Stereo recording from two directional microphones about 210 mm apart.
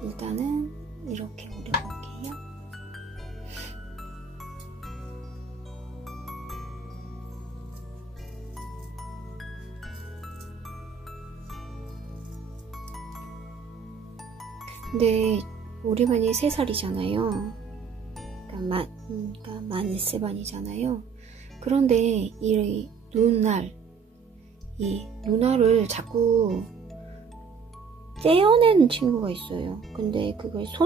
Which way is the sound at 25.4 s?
30° right (ahead or behind).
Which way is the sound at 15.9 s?
30° right (ahead or behind).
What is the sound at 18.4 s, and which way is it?
Speech, 25° right (ahead or behind).